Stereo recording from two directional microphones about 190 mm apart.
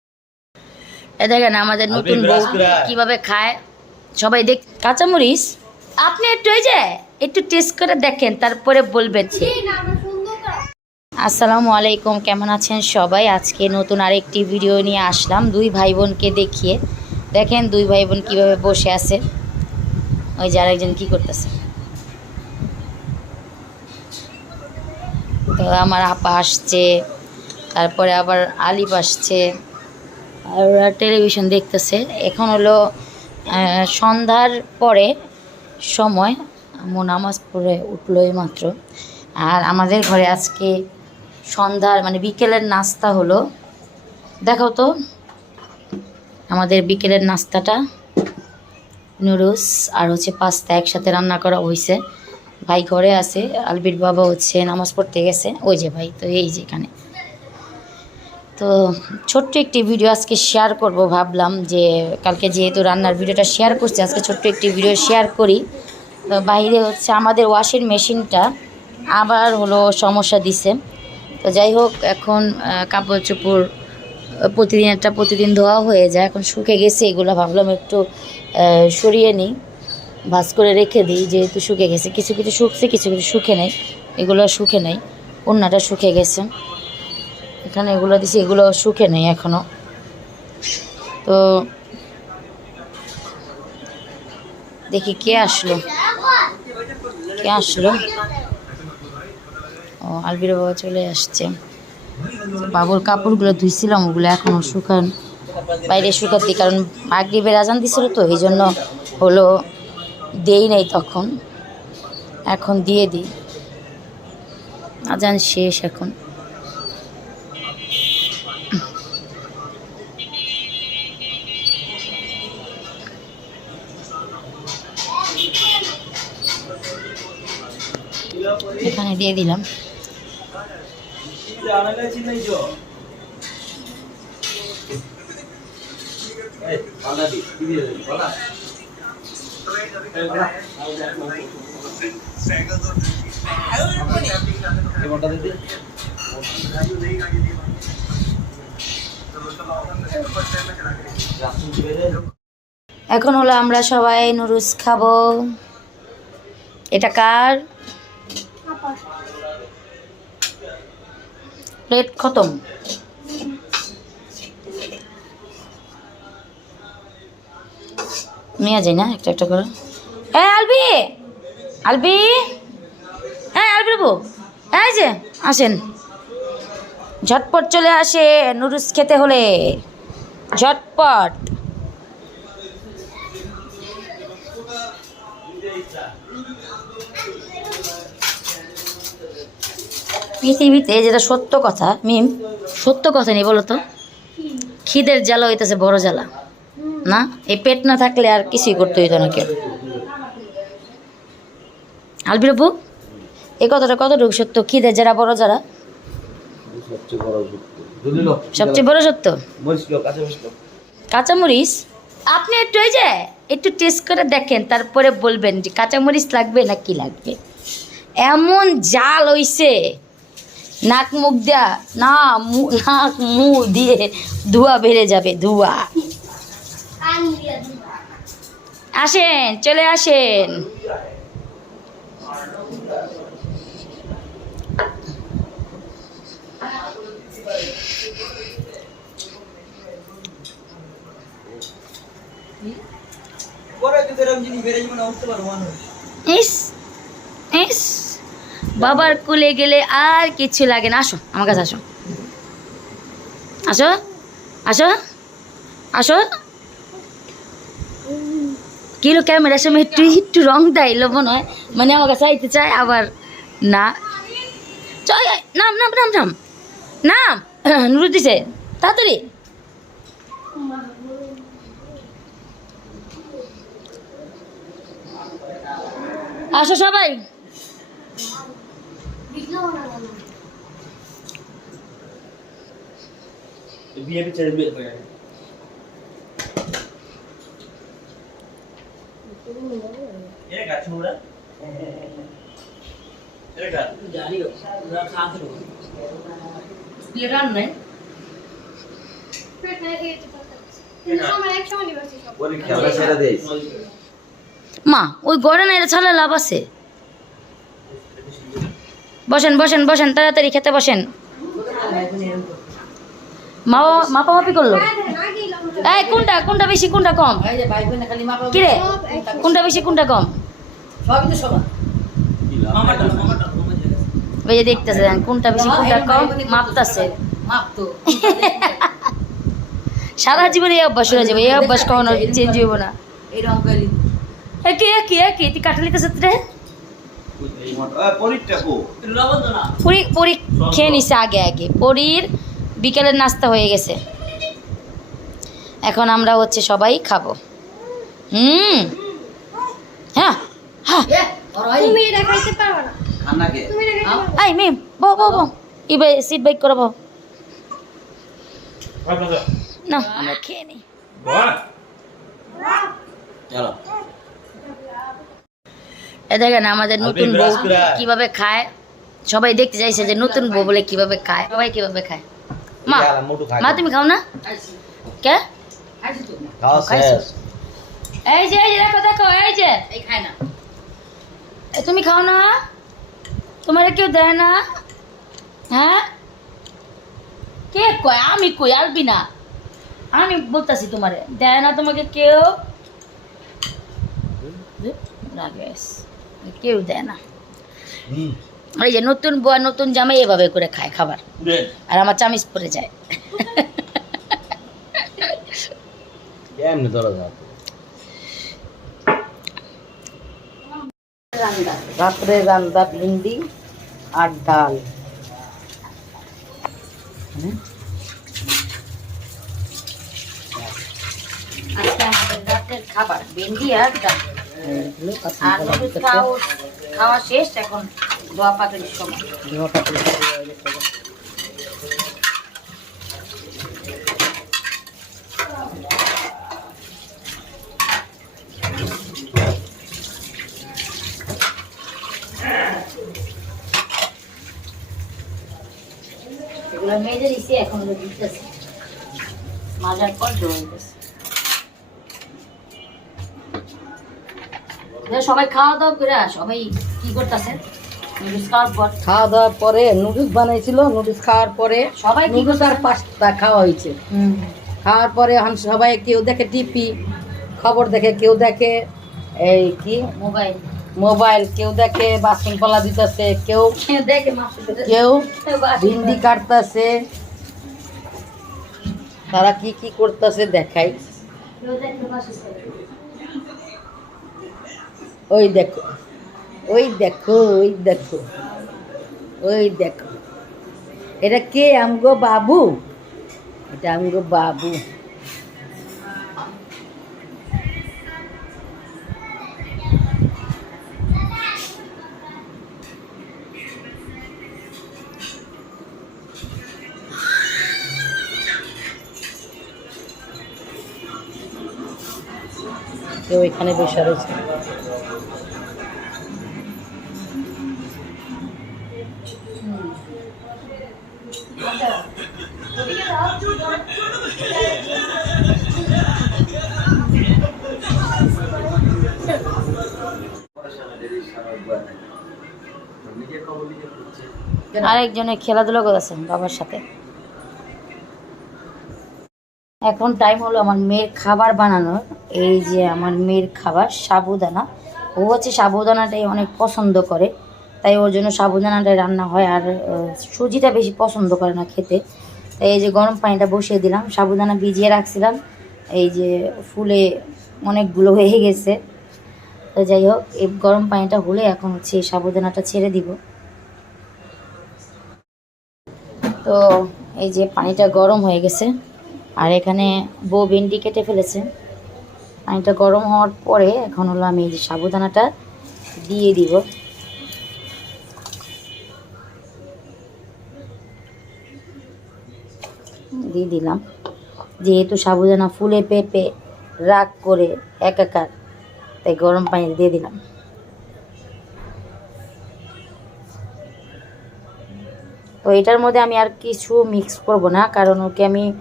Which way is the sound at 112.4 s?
10° left (ahead or behind).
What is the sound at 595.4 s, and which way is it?
A woman's voice, centre (ahead or behind).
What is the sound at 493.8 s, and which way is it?
A woman's voice, 10° left (ahead or behind).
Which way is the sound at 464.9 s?
20° left (ahead or behind).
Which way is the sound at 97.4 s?
Centre (ahead or behind).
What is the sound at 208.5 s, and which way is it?
A woman's voice, centre (ahead or behind).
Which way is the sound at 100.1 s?
5° left (ahead or behind).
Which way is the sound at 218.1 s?
10° right (ahead or behind).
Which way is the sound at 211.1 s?
10° right (ahead or behind).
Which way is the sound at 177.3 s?
5° right (ahead or behind).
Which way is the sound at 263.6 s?
10° right (ahead or behind).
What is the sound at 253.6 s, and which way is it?
A woman's voice, 5° right (ahead or behind).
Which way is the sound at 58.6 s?
5° right (ahead or behind).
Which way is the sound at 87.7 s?
5° left (ahead or behind).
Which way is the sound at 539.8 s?
5° left (ahead or behind).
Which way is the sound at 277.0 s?
20° right (ahead or behind).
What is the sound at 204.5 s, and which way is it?
A woman's voice, 15° right (ahead or behind).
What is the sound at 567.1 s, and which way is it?
A woman's voice, 15° left (ahead or behind).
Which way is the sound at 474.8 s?
Centre (ahead or behind).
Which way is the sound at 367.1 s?
40° left (ahead or behind).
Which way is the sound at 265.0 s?
25° right (ahead or behind).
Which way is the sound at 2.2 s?
40° left (ahead or behind).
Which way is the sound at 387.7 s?
25° left (ahead or behind).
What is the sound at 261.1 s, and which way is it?
A woman's voice, 30° right (ahead or behind).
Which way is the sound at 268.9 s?
25° right (ahead or behind).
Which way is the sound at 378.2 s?
30° left (ahead or behind).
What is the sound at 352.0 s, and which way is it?
A woman's voice, 40° left (ahead or behind).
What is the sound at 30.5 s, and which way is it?
Speech, 30° right (ahead or behind).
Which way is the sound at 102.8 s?
5° left (ahead or behind).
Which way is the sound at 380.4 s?
15° right (ahead or behind).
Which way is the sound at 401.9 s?
20° right (ahead or behind).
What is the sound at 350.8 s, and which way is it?
A woman's voice, centre (ahead or behind).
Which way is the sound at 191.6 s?
10° right (ahead or behind).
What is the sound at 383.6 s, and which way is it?
A woman's voice, 25° left (ahead or behind).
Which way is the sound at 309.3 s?
5° right (ahead or behind).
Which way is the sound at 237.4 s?
25° right (ahead or behind).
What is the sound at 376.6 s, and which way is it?
A man's voice, 50° left (ahead or behind).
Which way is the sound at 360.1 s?
25° right (ahead or behind).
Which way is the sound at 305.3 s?
5° right (ahead or behind).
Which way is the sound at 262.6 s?
10° right (ahead or behind).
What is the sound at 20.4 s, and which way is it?
A woman's voice, 5° left (ahead or behind).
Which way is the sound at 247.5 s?
5° right (ahead or behind).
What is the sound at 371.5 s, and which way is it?
A woman's voice, 5° left (ahead or behind).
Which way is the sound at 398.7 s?
15° right (ahead or behind).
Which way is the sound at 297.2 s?
60° right (ahead or behind).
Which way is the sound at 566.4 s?
Centre (ahead or behind).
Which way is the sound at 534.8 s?
Centre (ahead or behind).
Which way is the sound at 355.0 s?
10° right (ahead or behind).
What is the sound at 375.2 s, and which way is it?
A woman's voice, centre (ahead or behind).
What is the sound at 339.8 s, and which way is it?
A woman's voice, 5° left (ahead or behind).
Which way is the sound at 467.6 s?
15° left (ahead or behind).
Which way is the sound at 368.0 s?
5° right (ahead or behind).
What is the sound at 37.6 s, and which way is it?
Speech, 20° right (ahead or behind).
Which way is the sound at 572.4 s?
10° left (ahead or behind).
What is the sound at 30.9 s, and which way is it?
A woman's voice, 5° right (ahead or behind).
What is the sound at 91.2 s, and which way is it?
A woman's voice, 15° right (ahead or behind).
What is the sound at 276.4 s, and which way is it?
A woman's voice, 35° right (ahead or behind).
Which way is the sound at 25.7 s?
5° right (ahead or behind).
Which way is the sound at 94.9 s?
Centre (ahead or behind).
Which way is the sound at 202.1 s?
Centre (ahead or behind).